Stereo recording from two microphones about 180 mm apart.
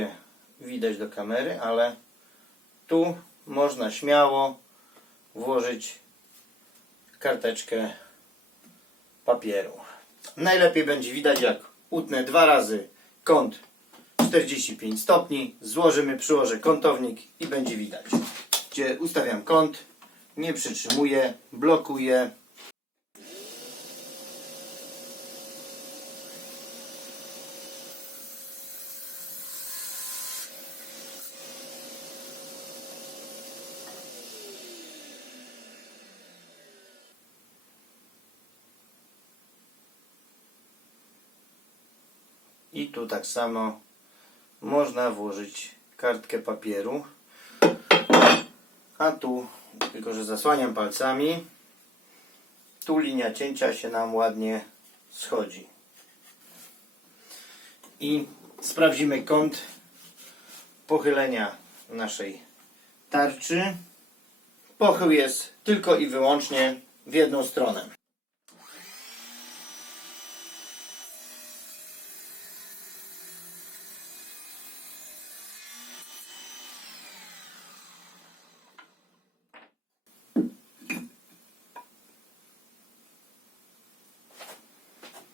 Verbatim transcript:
widać do kamery, ale tu można śmiało włożyć karteczkę papieru. Najlepiej będzie widać, jak utnę dwa razy kąt czterdzieści pięć stopni, złożymy, przyłożę kątownik i będzie widać. Gdzie ustawiam kąt, nie przytrzymuję, blokuję. I tu tak samo można włożyć kartkę papieru. A tu, tylko że zasłaniam palcami, tu linia cięcia się nam ładnie schodzi. I sprawdzimy kąt pochylenia naszej tarczy. Pochył jest tylko i wyłącznie w jedną stronę.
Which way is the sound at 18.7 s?
Centre (ahead or behind).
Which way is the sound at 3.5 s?
Centre (ahead or behind).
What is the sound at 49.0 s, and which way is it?
Speech, 10° left (ahead or behind).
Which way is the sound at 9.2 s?
Centre (ahead or behind).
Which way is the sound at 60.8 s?
Centre (ahead or behind).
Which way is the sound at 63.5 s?
Centre (ahead or behind).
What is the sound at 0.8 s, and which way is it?
Speech, centre (ahead or behind).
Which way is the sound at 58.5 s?
10° right (ahead or behind).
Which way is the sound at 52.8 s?
10° left (ahead or behind).